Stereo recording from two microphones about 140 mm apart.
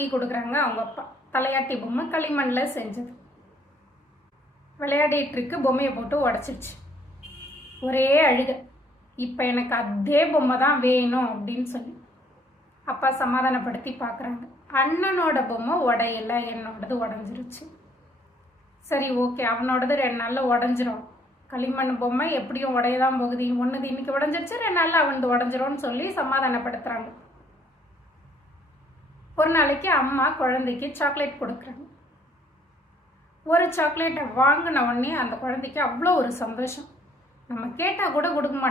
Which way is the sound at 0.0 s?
15° left (ahead or behind).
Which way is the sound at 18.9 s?
20° left (ahead or behind).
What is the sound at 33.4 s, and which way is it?
A woman's voice, 15° left (ahead or behind).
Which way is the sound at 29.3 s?
15° left (ahead or behind).